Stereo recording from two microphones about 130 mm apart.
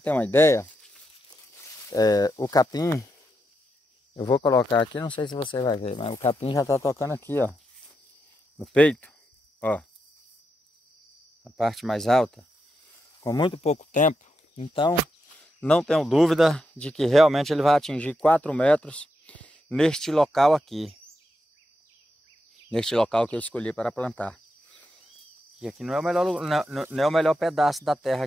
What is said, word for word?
Tem uma ideia? É, o capim, eu vou colocar aqui, não sei se você vai ver, mas o capim já tá tocando aqui, ó, no peito, ó, na parte mais alta, com muito pouco tempo. Então, não tenho dúvida de que realmente ele vai atingir quatro metros neste local aqui, neste local que eu escolhi para plantar. E aqui não é o melhor, não, não é o melhor pedaço da terra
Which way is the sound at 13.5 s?
55° left (ahead or behind).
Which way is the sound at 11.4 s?
Centre (ahead or behind).